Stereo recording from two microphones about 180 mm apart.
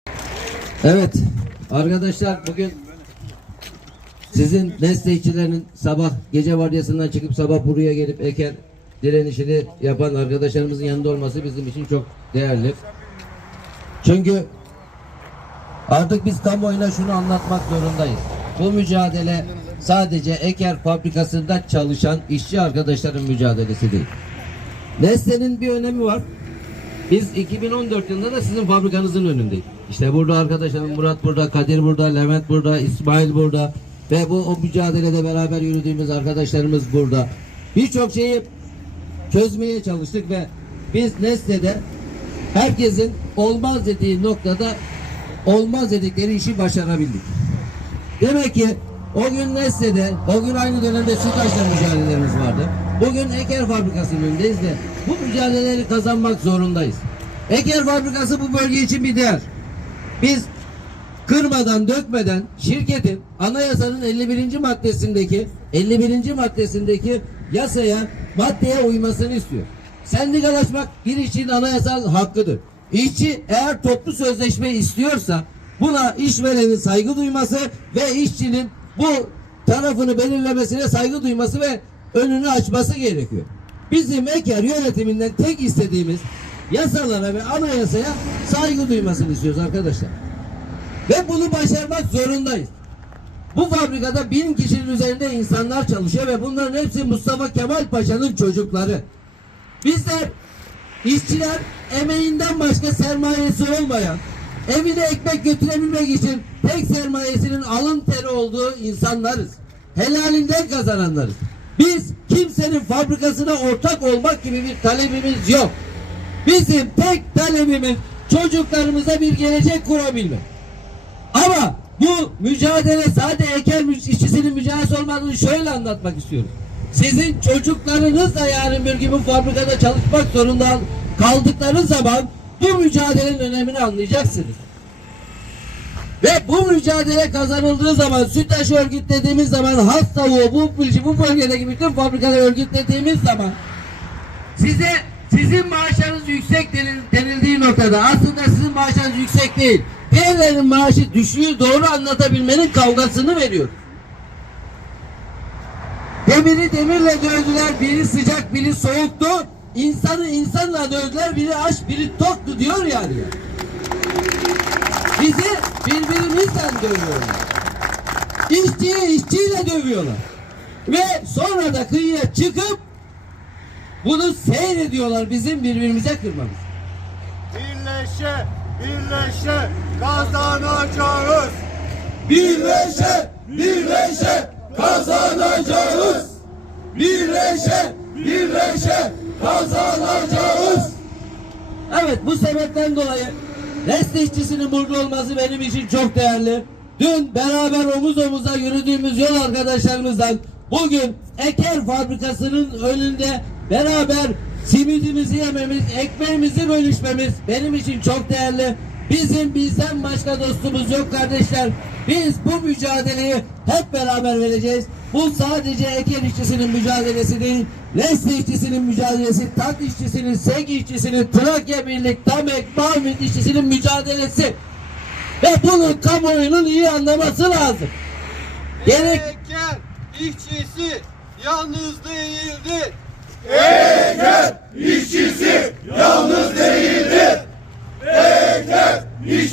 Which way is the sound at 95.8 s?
30° left (ahead or behind).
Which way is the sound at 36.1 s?
30° left (ahead or behind).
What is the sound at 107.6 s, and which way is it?
Speech, 30° left (ahead or behind).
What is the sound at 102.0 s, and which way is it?
Speech, 30° left (ahead or behind).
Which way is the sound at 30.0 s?
45° left (ahead or behind).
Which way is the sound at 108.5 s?
10° left (ahead or behind).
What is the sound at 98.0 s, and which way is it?
Speech, 10° left (ahead or behind).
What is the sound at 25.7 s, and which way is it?
A man's voice, 45° left (ahead or behind).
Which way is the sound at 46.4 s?
40° left (ahead or behind).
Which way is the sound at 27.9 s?
45° left (ahead or behind).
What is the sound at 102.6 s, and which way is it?
Speech, 10° left (ahead or behind).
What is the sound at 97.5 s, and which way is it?
Speech, 30° left (ahead or behind).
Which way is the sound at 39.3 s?
30° left (ahead or behind).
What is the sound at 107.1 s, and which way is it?
Speech, 10° left (ahead or behind).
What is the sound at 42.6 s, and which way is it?
A man's voice, 30° left (ahead or behind).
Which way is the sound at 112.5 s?
30° left (ahead or behind).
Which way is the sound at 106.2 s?
30° left (ahead or behind).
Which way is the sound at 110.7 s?
30° left (ahead or behind).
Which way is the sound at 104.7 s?
30° left (ahead or behind).